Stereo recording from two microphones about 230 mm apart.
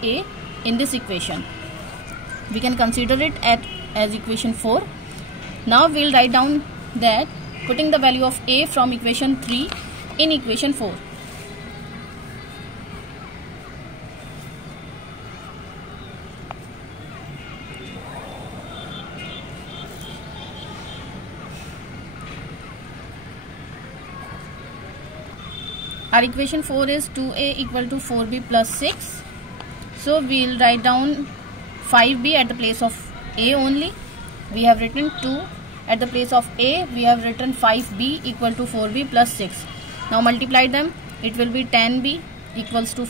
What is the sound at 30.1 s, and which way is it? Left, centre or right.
A woman's voice, right.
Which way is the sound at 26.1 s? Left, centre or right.
Right.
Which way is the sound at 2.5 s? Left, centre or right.
Right.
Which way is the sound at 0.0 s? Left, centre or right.
Right.